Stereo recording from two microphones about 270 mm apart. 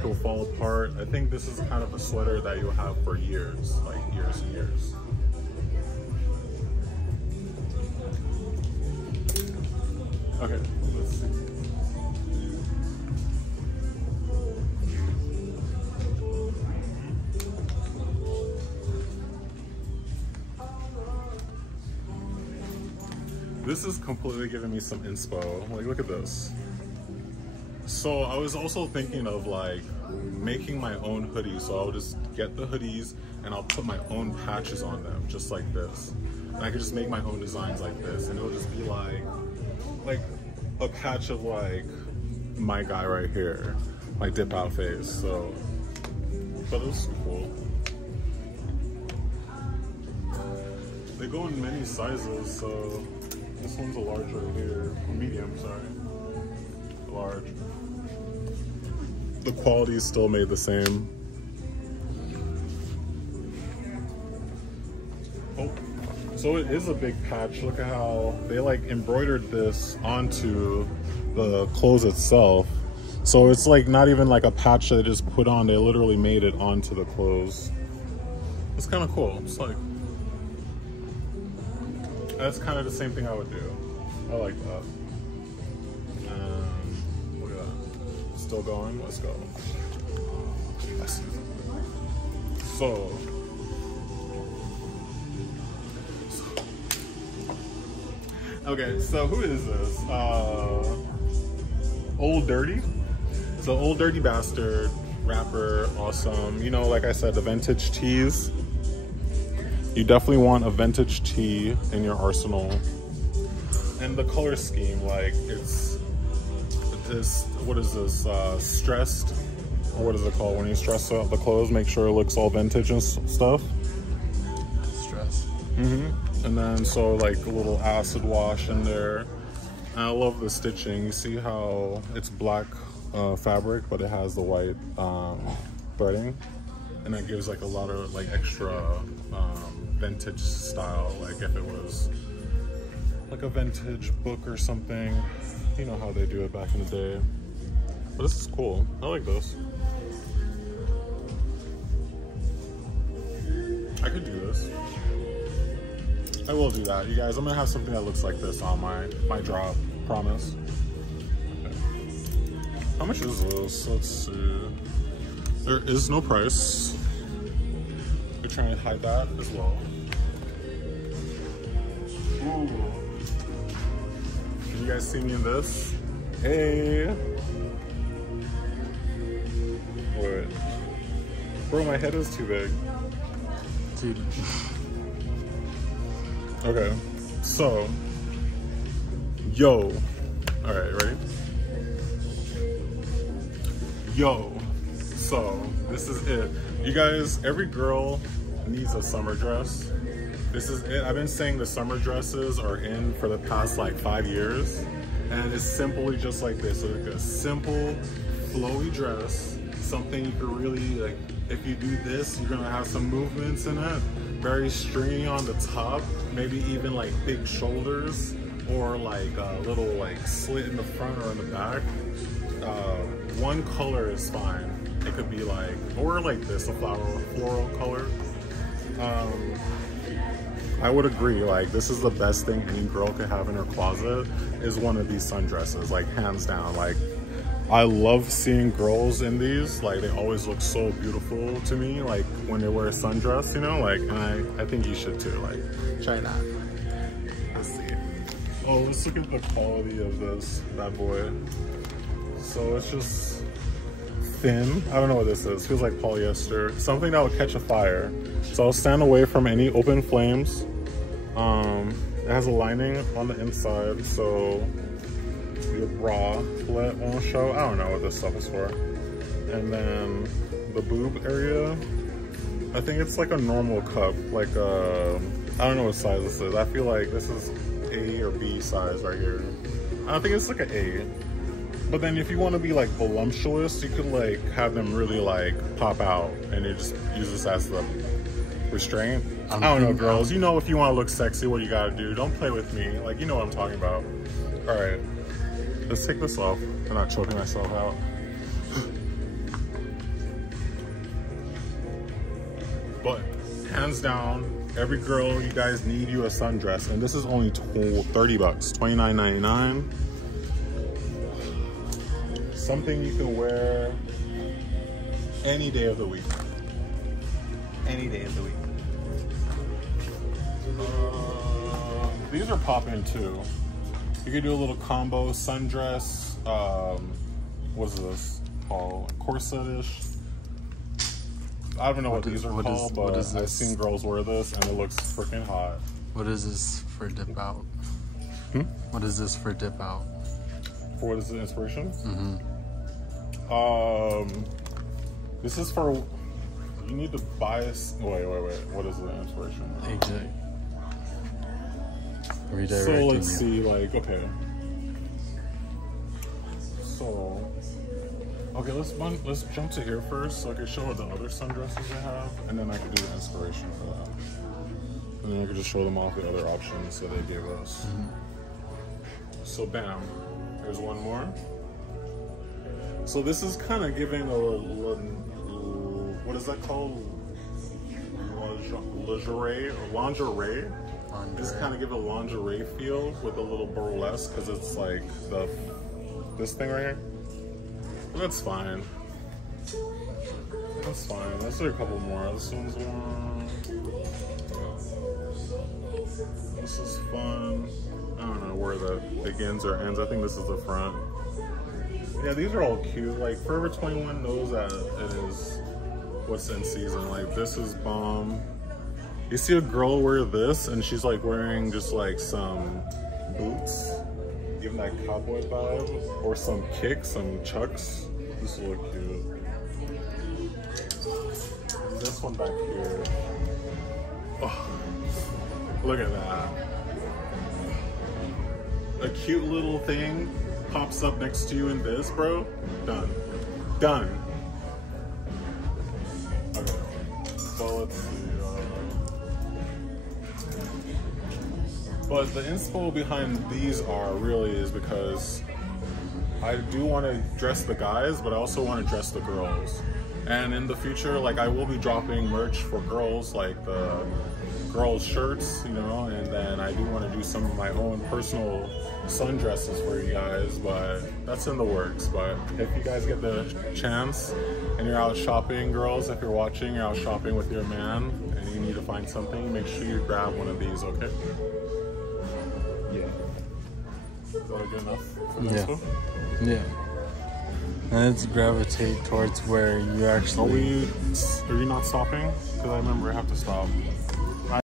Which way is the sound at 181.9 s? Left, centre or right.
Centre.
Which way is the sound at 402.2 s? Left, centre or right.
Centre.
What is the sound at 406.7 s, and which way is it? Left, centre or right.
Speech, centre.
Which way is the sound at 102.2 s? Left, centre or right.
Centre.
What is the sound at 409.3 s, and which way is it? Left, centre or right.
Speech, centre.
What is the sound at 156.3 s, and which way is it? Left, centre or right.
Music, centre.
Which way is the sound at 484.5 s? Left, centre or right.
Centre.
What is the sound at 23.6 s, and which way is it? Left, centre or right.
Speech, centre.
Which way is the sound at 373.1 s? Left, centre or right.
Centre.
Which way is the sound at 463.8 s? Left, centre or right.
Centre.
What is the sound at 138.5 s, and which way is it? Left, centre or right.
Music, centre.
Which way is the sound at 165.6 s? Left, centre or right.
Right.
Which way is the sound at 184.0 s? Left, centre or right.
Centre.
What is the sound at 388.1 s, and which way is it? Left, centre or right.
Speech, centre.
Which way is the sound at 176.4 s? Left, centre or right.
Centre.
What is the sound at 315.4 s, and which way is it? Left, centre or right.
Speech, centre.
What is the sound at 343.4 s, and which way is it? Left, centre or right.
Speech, centre.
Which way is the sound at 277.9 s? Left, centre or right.
Centre.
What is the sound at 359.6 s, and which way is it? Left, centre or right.
Speech, centre.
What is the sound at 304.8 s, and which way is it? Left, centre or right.
Speech, centre.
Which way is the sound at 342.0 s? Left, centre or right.
Centre.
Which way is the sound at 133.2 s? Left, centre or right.
Centre.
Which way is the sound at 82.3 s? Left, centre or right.
Centre.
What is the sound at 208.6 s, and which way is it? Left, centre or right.
Speech, centre.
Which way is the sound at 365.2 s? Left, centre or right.
Right.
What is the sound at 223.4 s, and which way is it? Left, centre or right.
Speech, centre.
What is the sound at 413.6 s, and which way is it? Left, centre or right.
Speech, centre.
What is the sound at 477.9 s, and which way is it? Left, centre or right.
Speech, right.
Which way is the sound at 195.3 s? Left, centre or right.
Centre.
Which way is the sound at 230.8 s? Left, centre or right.
Centre.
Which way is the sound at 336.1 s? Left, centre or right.
Centre.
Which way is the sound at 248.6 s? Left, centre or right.
Left.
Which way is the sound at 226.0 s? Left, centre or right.
Centre.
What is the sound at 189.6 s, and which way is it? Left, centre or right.
Speech, centre.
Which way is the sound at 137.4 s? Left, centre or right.
Centre.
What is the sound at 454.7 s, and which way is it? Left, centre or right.
Speech, centre.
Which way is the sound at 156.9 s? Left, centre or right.
Centre.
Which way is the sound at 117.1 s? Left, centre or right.
Centre.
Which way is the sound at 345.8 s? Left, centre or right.
Centre.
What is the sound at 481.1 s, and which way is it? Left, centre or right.
Speech, centre.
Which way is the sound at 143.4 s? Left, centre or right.
Centre.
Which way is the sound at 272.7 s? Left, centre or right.
Centre.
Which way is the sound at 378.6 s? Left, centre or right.
Centre.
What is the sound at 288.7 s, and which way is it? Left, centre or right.
Speech, centre.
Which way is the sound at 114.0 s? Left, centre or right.
Centre.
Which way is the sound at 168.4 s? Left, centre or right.
Right.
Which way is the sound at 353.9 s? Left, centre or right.
Left.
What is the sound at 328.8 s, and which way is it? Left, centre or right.
Speech, centre.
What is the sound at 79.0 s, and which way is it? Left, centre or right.
Speech, centre.